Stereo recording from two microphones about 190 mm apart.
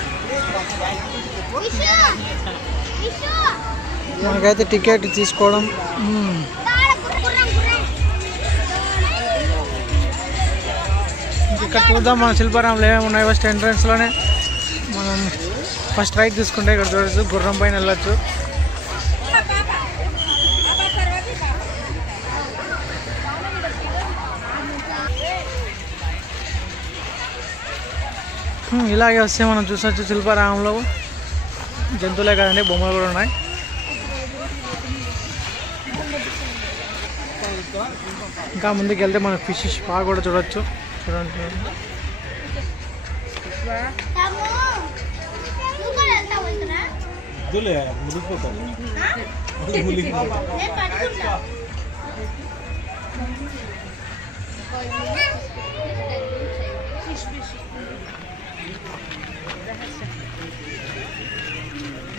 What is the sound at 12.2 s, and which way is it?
Speech, centre (ahead or behind).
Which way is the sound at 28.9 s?
15° right (ahead or behind).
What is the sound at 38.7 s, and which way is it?
A man's voice, centre (ahead or behind).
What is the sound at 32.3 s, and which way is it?
A man's voice, 5° left (ahead or behind).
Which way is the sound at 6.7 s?
Centre (ahead or behind).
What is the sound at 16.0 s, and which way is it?
Speech, centre (ahead or behind).